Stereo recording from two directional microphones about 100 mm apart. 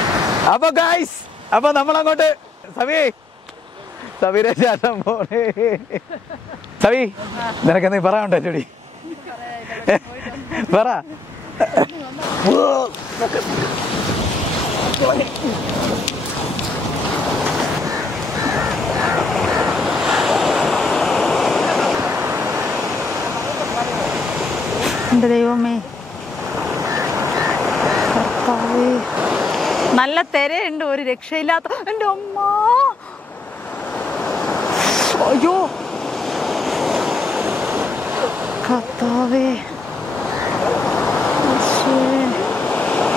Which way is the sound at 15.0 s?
50° left (ahead or behind).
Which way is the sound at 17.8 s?
35° right (ahead or behind).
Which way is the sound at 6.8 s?
15° right (ahead or behind).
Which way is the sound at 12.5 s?
35° left (ahead or behind).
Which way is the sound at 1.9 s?
30° left (ahead or behind).